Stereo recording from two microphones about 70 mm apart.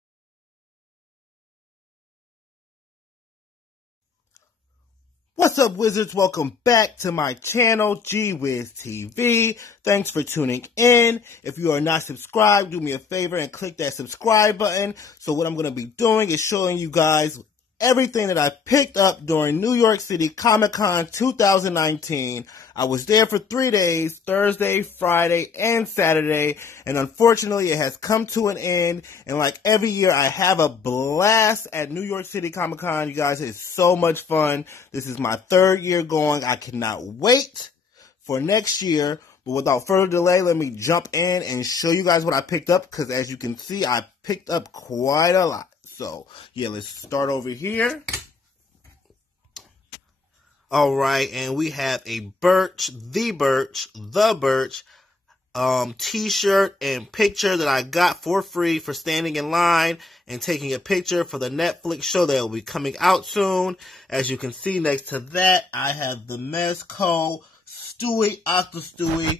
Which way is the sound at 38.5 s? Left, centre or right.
Left.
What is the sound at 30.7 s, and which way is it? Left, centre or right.
Speech, left.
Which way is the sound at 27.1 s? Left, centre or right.
Left.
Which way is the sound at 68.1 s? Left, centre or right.
Left.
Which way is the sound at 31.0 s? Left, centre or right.
Left.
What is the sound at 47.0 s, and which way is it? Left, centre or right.
Speech, left.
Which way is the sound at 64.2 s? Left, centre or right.
Centre.